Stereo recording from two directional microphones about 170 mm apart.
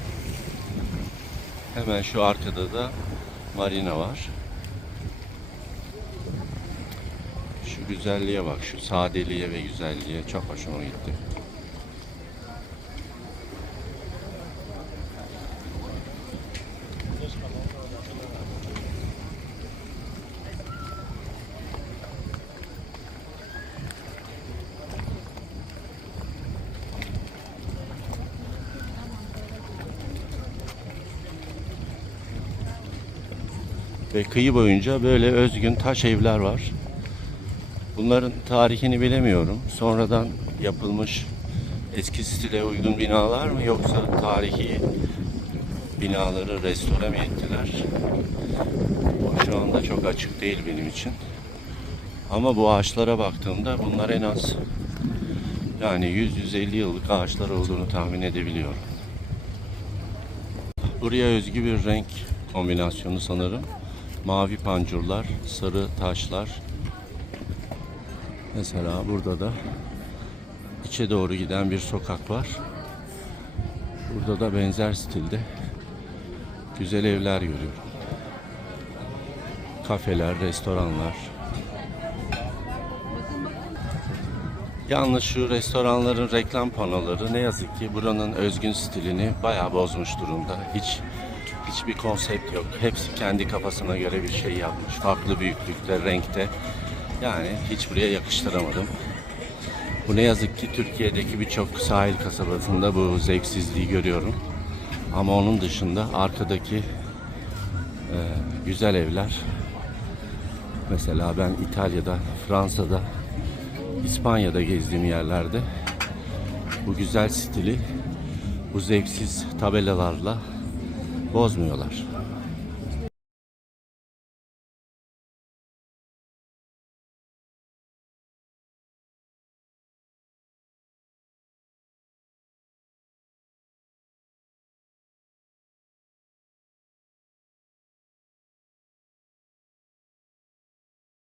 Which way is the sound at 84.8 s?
5° left (ahead or behind).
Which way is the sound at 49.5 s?
5° left (ahead or behind).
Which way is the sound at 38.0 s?
5° left (ahead or behind).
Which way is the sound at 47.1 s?
5° left (ahead or behind).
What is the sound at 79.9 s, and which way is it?
Speech, centre (ahead or behind).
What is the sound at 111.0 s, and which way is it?
Speech, 5° left (ahead or behind).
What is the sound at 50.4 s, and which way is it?
Speech, centre (ahead or behind).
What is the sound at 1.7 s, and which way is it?
Speech, 10° left (ahead or behind).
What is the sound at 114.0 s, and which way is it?
Speech, 5° left (ahead or behind).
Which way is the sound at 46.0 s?
5° left (ahead or behind).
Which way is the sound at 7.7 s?
Centre (ahead or behind).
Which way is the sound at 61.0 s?
5° left (ahead or behind).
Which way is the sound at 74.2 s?
10° left (ahead or behind).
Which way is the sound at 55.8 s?
Centre (ahead or behind).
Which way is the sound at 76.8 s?
Centre (ahead or behind).